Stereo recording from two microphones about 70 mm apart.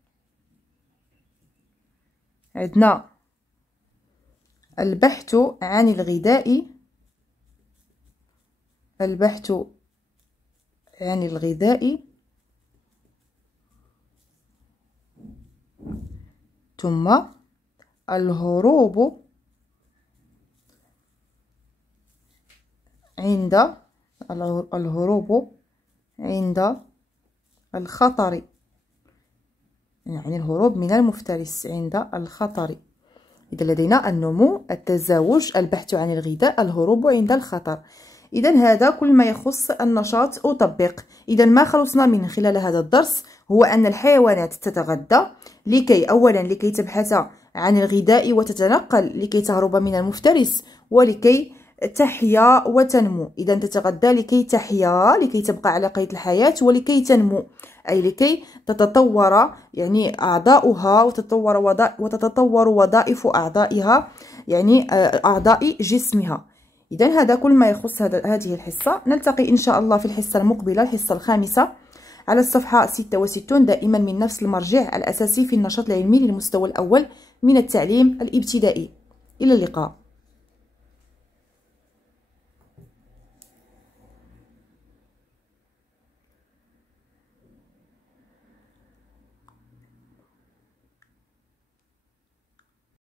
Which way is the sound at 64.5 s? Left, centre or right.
Left.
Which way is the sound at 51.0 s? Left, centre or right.
Left.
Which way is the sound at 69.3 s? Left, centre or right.
Left.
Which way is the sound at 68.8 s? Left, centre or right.
Left.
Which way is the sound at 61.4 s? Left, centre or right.
Left.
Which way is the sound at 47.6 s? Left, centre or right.
Left.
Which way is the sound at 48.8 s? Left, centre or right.
Left.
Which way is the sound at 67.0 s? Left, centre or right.
Left.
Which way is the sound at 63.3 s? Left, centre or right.
Left.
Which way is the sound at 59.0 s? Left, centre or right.
Left.